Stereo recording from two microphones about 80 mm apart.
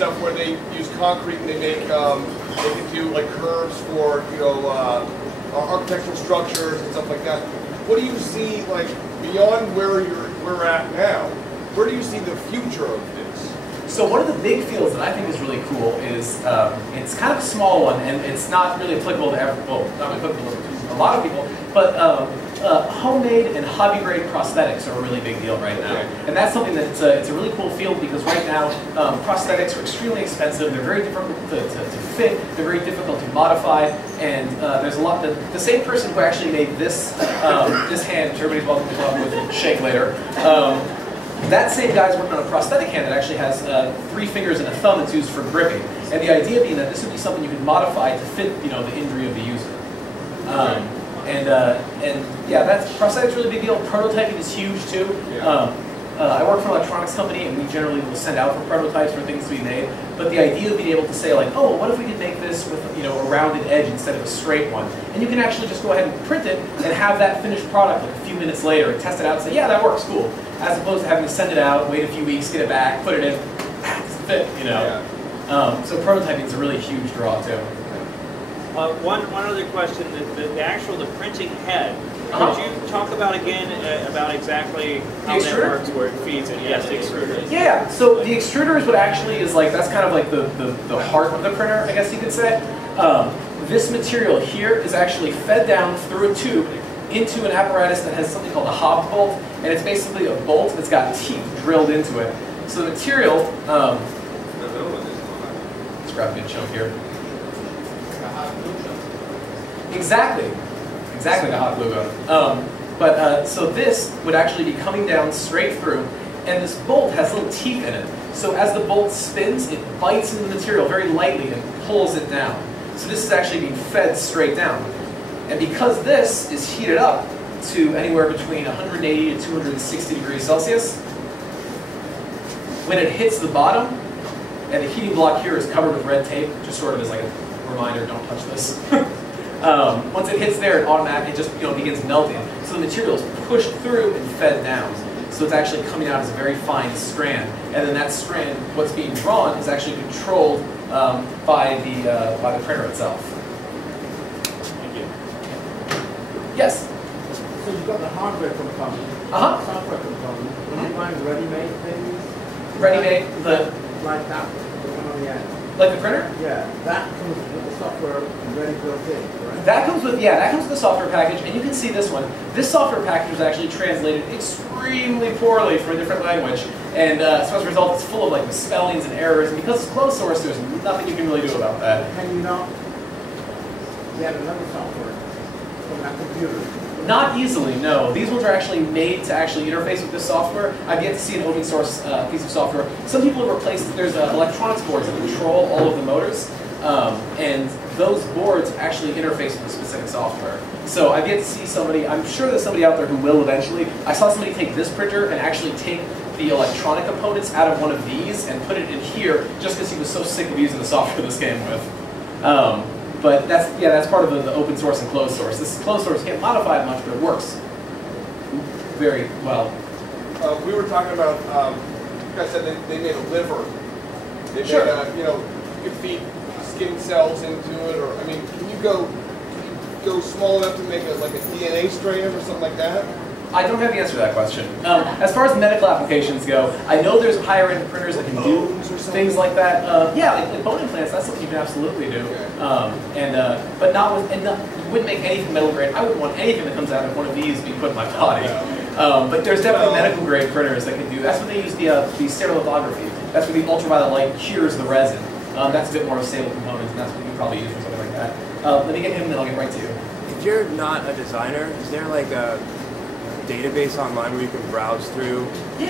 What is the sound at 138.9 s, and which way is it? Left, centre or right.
Speech, centre.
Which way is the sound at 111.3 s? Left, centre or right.
Centre.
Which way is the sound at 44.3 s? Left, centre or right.
Centre.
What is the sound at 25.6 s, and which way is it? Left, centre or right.
Speech, centre.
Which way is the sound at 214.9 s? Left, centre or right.
Centre.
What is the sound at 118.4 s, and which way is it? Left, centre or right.
A man's voice, centre.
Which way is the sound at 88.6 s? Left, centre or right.
Centre.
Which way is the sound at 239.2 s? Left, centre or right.
Centre.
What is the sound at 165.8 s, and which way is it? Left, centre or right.
Speech, centre.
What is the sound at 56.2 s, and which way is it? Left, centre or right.
Speech, centre.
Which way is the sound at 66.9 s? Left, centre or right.
Centre.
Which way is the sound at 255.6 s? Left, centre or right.
Centre.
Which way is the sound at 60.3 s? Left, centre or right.
Centre.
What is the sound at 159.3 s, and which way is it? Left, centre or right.
Speech, centre.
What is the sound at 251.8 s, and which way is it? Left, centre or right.
A woman's voice, centre.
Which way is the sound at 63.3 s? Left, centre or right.
Centre.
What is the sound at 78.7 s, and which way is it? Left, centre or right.
Speech, centre.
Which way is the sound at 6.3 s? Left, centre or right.
Centre.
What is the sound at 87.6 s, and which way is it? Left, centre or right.
Speech, centre.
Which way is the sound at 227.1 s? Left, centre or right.
Centre.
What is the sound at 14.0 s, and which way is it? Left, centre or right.
Speech, centre.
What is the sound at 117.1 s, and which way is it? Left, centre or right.
A man's voice, centre.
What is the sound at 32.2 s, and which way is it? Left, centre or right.
Speech, centre.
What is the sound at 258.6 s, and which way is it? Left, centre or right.
A woman's voice, centre.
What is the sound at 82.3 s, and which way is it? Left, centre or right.
Speech, centre.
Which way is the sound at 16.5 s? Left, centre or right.
Centre.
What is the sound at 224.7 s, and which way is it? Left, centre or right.
Speech, centre.